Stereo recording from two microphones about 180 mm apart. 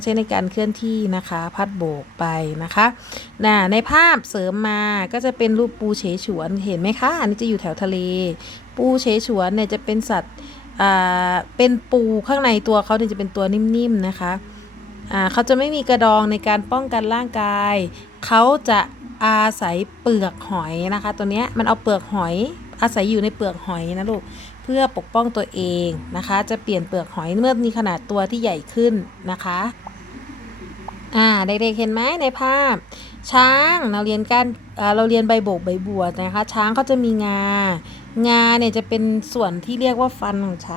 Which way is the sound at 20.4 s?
25° left (ahead or behind).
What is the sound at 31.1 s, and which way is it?
Speech, 25° left (ahead or behind).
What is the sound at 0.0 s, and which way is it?
A woman's voice, 25° left (ahead or behind).